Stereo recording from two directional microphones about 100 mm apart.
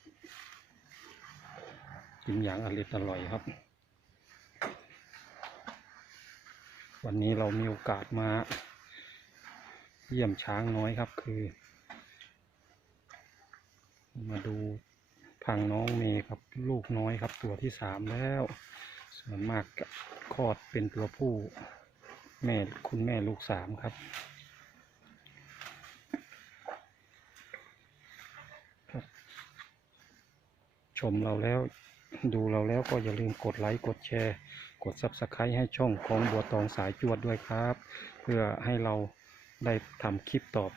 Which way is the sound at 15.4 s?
25° left (ahead or behind).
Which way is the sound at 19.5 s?
30° left (ahead or behind).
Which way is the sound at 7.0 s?
30° left (ahead or behind).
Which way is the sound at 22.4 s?
35° left (ahead or behind).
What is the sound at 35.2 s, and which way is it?
Speech, 30° left (ahead or behind).